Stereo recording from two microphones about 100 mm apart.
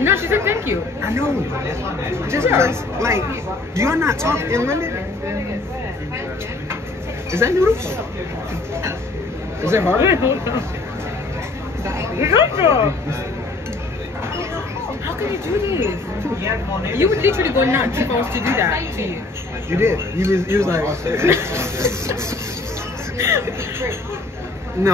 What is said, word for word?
No, she said thank you. I know. Just because, like, do y'all not talk in London? Is that noodles? Is it hard? How can you do this? You would literally go nuts if I was to do that to you. You did. You was, you was like... No.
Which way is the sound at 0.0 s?
25° right (ahead or behind).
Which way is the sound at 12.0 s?
25° right (ahead or behind).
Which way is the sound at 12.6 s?
25° right (ahead or behind).